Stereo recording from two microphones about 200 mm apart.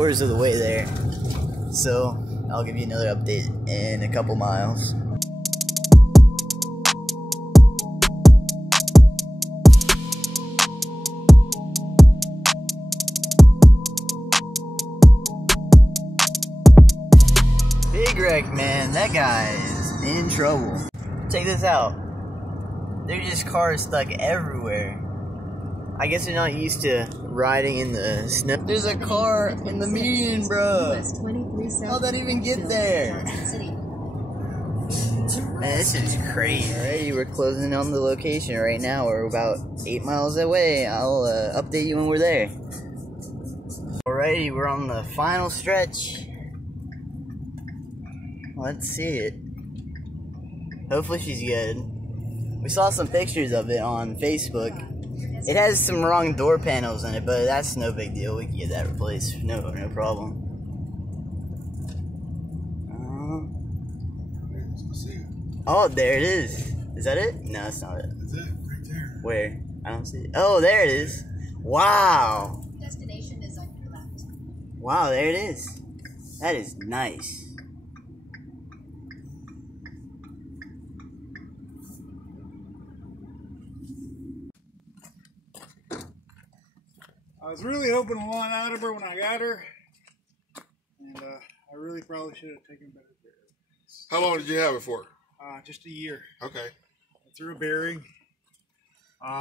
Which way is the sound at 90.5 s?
10° right (ahead or behind).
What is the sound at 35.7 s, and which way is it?
Speech, 15° right (ahead or behind).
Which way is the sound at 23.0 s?
5° right (ahead or behind).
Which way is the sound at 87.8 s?
20° left (ahead or behind).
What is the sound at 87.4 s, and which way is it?
Speech, 40° left (ahead or behind).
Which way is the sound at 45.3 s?
10° right (ahead or behind).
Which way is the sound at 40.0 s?
5° right (ahead or behind).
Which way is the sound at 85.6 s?
15° left (ahead or behind).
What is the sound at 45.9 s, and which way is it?
Speech, 20° left (ahead or behind).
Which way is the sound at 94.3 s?
45° left (ahead or behind).